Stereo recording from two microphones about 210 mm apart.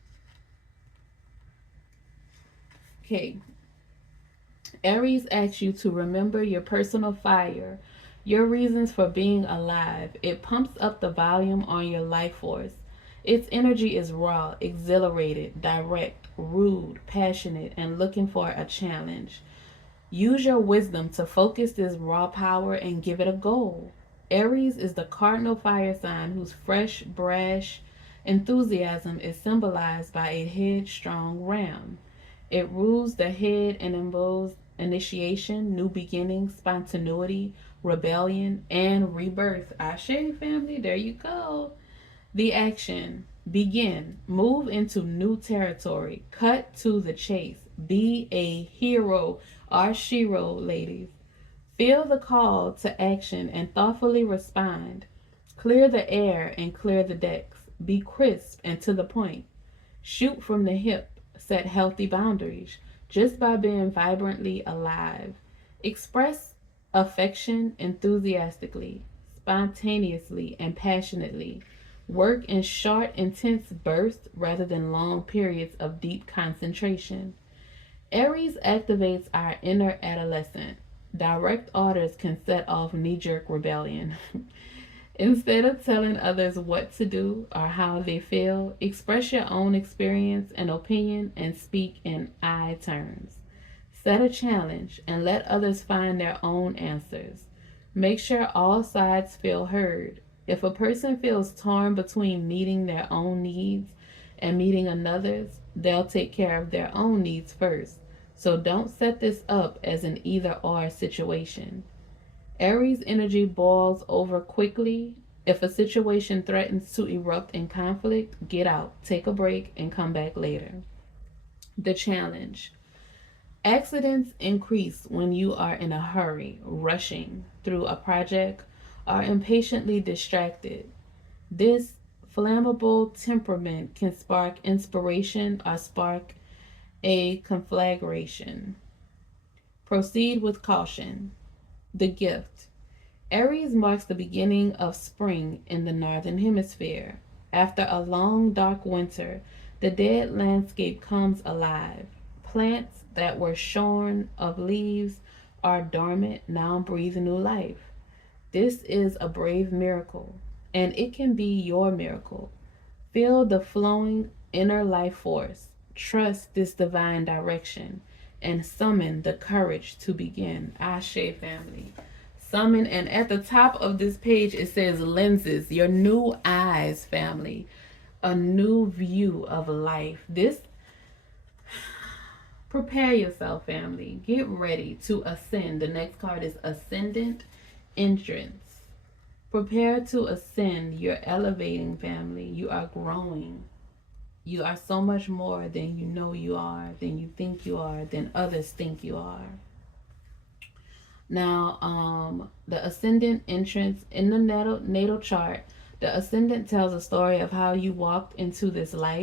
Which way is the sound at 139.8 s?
35° left (ahead or behind).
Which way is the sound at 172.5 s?
40° left (ahead or behind).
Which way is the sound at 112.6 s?
40° left (ahead or behind).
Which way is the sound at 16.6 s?
40° left (ahead or behind).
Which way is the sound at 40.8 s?
35° left (ahead or behind).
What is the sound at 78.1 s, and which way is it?
Speech, 35° left (ahead or behind).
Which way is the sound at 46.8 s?
35° left (ahead or behind).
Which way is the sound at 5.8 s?
35° left (ahead or behind).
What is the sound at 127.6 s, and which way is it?
Speech, 35° left (ahead or behind).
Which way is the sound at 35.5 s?
35° left (ahead or behind).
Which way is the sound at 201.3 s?
40° left (ahead or behind).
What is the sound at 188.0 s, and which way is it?
Speech, 40° left (ahead or behind).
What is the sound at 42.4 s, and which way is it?
A woman's voice, 35° left (ahead or behind).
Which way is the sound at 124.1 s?
35° left (ahead or behind).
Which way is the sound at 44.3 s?
30° left (ahead or behind).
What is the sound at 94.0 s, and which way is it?
Speech, 40° left (ahead or behind).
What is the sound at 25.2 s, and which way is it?
A woman's voice, 35° left (ahead or behind).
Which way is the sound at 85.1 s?
35° left (ahead or behind).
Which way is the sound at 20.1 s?
35° left (ahead or behind).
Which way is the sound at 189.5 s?
40° left (ahead or behind).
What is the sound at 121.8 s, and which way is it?
Speech, 40° left (ahead or behind).